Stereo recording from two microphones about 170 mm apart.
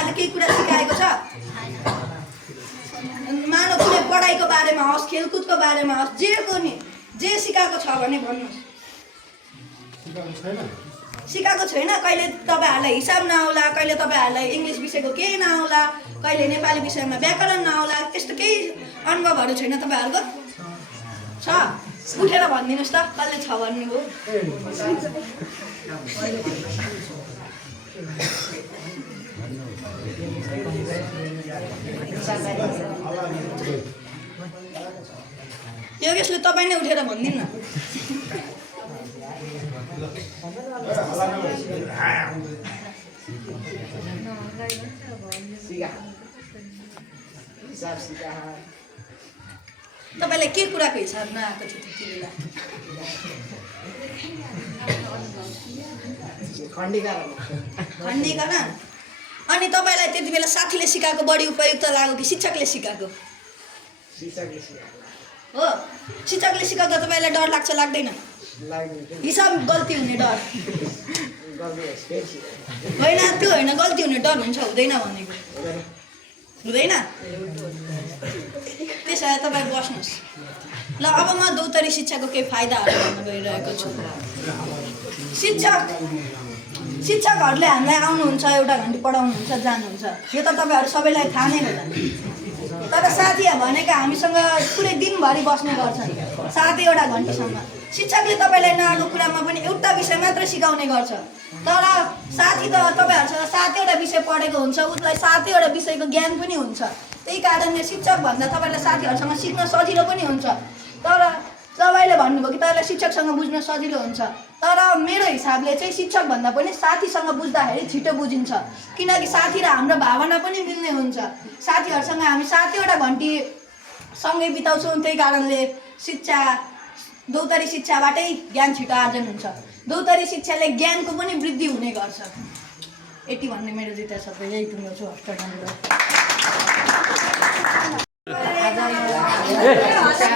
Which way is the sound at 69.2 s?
90° right.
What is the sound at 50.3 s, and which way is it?
A woman's voice, 65° right (ahead or behind).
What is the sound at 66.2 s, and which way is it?
A woman's voice, 50° right (ahead or behind).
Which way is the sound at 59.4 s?
55° right (ahead or behind).